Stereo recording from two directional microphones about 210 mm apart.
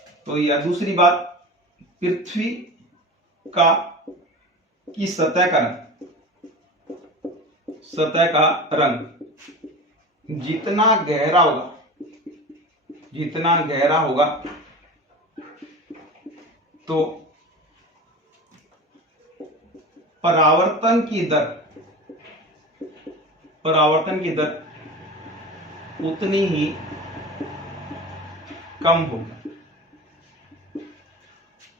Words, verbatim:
तो या दूसरी बात, पृथ्वी का की सतह का रंग, सतह का रंग जितना गहरा होगा, जितना गहरा होगा तो परावर्तन की दर, परावर्तन की दर उतनी ही कम होगी,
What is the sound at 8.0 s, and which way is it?
Speech, 15° right (ahead or behind).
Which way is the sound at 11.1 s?
Centre (ahead or behind).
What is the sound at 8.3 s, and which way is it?
Speech, centre (ahead or behind).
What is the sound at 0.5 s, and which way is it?
Speech, centre (ahead or behind).